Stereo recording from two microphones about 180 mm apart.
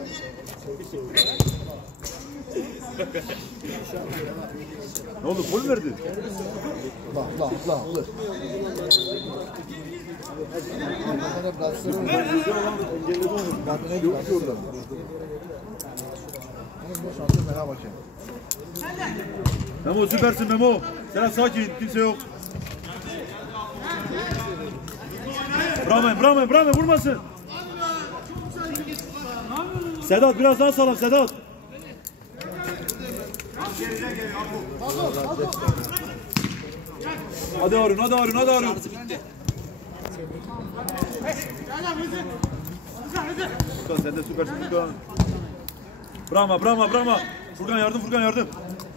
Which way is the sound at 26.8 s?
65° left (ahead or behind).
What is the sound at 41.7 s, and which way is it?
Speech, 25° right (ahead or behind).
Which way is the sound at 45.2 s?
5° left (ahead or behind).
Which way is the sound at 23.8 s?
20° right (ahead or behind).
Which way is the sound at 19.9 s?
65° left (ahead or behind).